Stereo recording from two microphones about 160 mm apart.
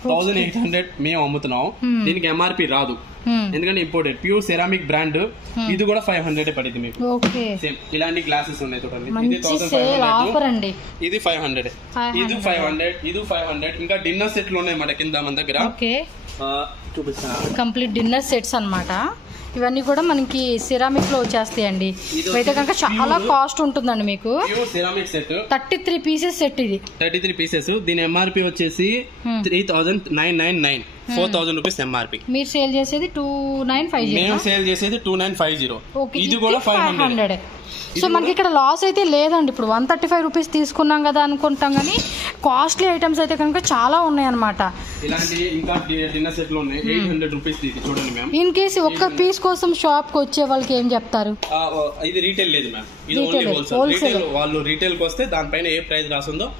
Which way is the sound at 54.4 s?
75° right (ahead or behind).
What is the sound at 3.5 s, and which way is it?
A man's voice, 70° right (ahead or behind).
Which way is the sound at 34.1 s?
50° right (ahead or behind).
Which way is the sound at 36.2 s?
55° right (ahead or behind).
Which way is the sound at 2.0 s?
75° right (ahead or behind).